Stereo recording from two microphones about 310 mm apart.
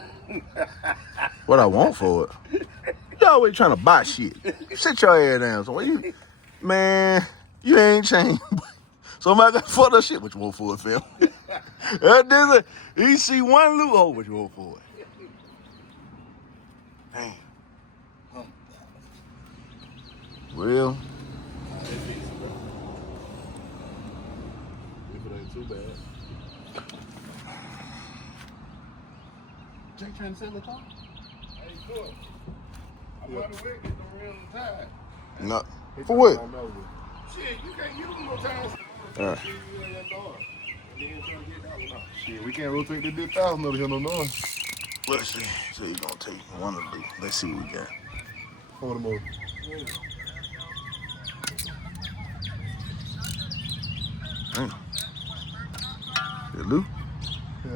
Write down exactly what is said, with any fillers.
What I want for it? You always trying to buy shit. Sit your ass down. So you, man, you ain't changed. Somebody got fucked up shit. What you want for it, Phil? You see one loophole. What you want for it? Damn. Huh. Well. If it ain't too bad. Jake trying to sell the car? Hey, good. I'm out of the way, get the real time. No. For what? Shit, you can't use no time. All right. Shit, we can't rotate the dick thousand over here no more. Let's see. So you're gonna take one of these. Let's see what we got. Hold them over. Damn. Hello?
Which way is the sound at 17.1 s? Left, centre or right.
Left.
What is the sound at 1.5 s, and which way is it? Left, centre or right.
Speech, centre.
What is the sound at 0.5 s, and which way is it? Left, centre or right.
Bow-wow, centre.